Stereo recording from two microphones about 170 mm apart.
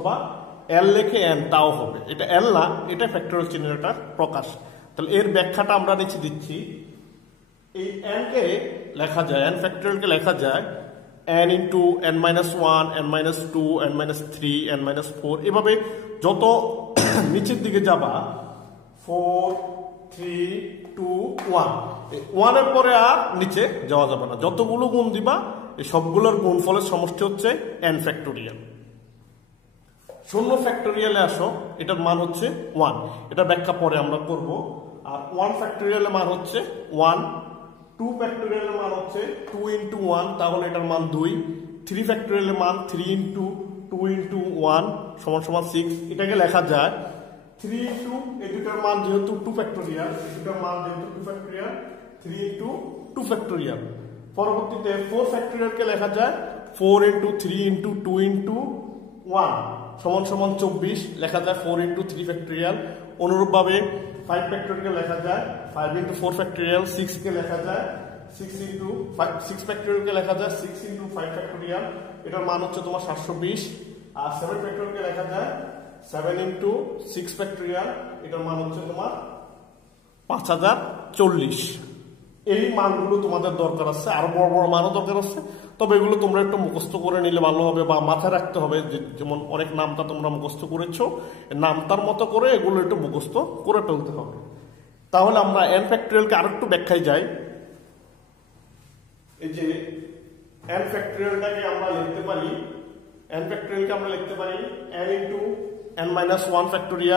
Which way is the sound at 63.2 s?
40° left (ahead or behind).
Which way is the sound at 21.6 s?
20° left (ahead or behind).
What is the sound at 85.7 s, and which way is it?
A man's voice, 30° left (ahead or behind).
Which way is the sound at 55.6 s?
30° left (ahead or behind).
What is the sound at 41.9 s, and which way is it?
A man's voice, 40° left (ahead or behind).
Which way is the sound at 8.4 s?
35° left (ahead or behind).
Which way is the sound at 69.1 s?
30° left (ahead or behind).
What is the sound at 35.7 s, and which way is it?
A man's voice, 30° left (ahead or behind).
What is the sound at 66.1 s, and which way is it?
A man's voice, 30° left (ahead or behind).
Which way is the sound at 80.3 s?
40° left (ahead or behind).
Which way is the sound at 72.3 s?
25° left (ahead or behind).